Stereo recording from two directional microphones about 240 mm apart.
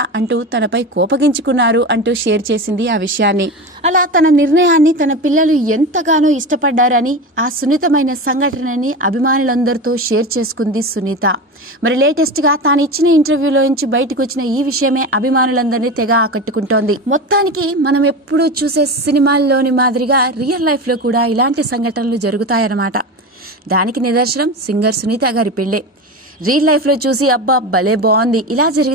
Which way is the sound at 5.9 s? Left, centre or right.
Right.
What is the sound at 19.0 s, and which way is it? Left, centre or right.
A woman's voice, right.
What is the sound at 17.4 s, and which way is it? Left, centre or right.
Speech, right.